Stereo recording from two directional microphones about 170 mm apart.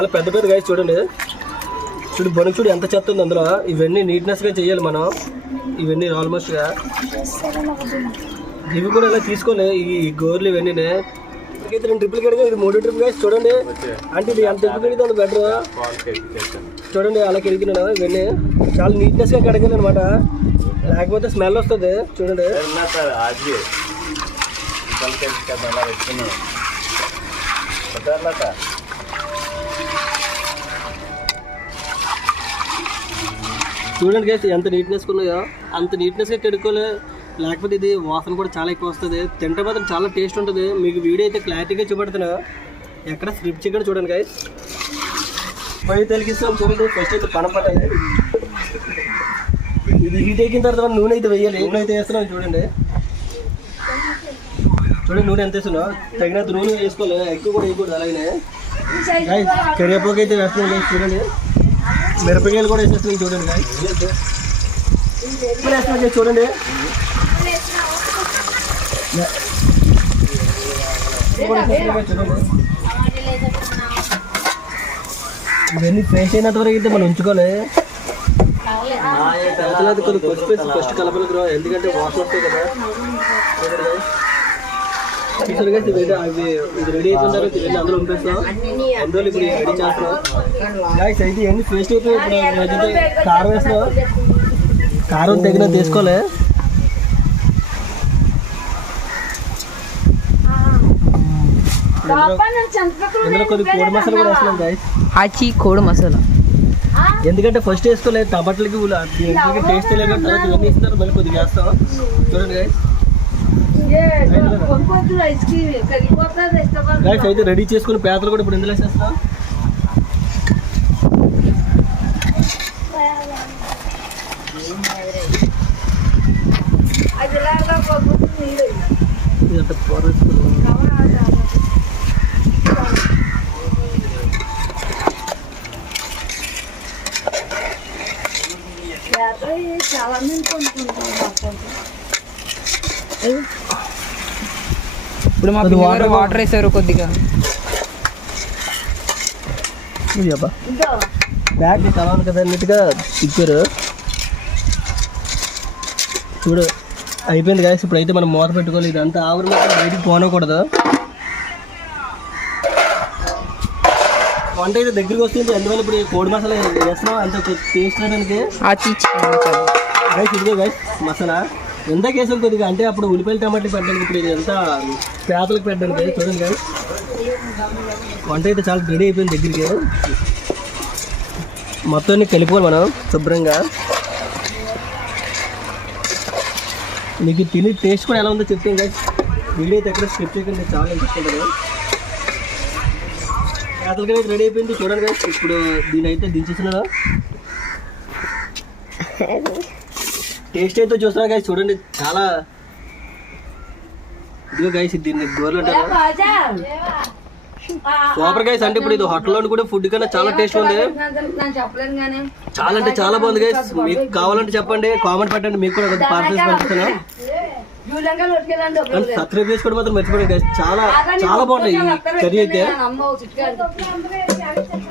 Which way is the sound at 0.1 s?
Centre (ahead or behind).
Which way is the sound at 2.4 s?
10° right (ahead or behind).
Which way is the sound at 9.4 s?
10° right (ahead or behind).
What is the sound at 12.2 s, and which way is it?
A man's voice, 5° right (ahead or behind).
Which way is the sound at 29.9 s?
5° right (ahead or behind).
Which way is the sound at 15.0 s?
Centre (ahead or behind).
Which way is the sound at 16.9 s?
5° right (ahead or behind).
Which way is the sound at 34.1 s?
5° right (ahead or behind).